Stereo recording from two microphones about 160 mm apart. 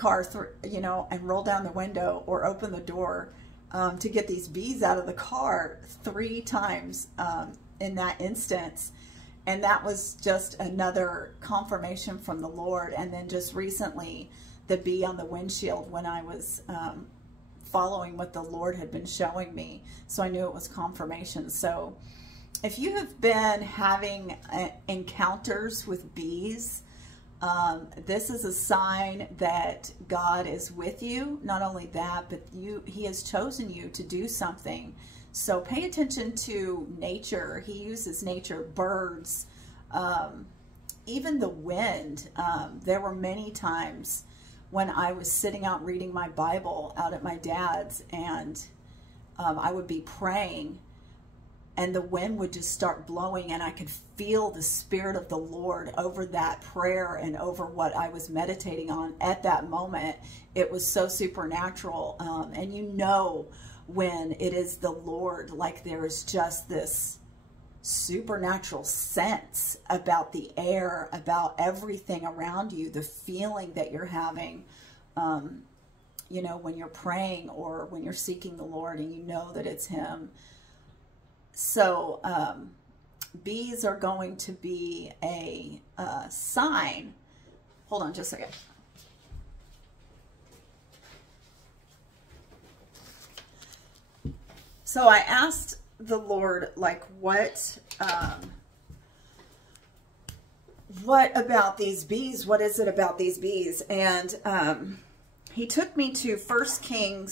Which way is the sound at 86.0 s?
20° right (ahead or behind).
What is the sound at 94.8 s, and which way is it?
A woman's voice, 20° right (ahead or behind).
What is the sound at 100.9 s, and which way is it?
A woman's voice, 20° right (ahead or behind).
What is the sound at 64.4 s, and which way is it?
Speech, 15° right (ahead or behind).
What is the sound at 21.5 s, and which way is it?
A woman's voice, 20° right (ahead or behind).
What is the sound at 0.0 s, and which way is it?
Speech, 20° right (ahead or behind).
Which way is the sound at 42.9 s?
20° right (ahead or behind).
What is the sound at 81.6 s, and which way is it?
Speech, 20° right (ahead or behind).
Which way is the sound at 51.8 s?
20° right (ahead or behind).